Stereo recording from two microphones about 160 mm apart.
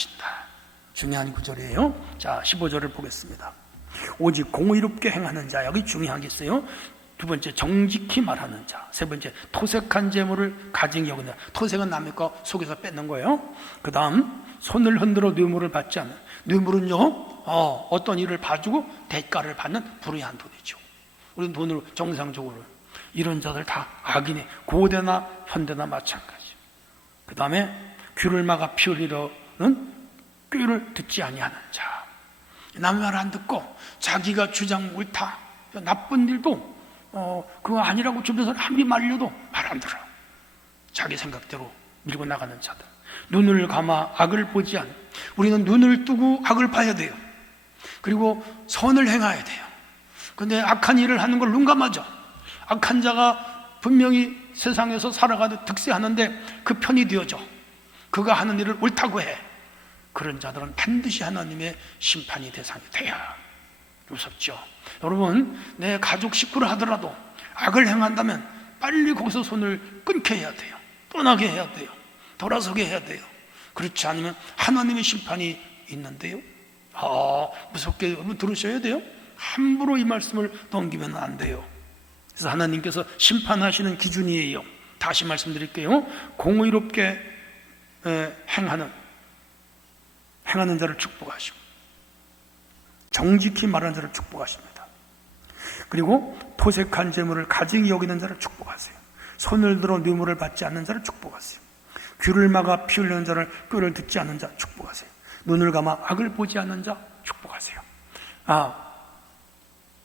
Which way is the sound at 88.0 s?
5° right (ahead or behind).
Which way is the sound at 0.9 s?
30° right (ahead or behind).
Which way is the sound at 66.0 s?
5° right (ahead or behind).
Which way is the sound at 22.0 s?
10° right (ahead or behind).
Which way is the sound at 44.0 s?
5° right (ahead or behind).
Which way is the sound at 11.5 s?
Centre (ahead or behind).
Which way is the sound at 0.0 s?
5° right (ahead or behind).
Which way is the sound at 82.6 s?
10° left (ahead or behind).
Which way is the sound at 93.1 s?
15° right (ahead or behind).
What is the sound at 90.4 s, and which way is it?
Speech, 15° right (ahead or behind).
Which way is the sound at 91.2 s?
5° left (ahead or behind).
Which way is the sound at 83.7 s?
15° right (ahead or behind).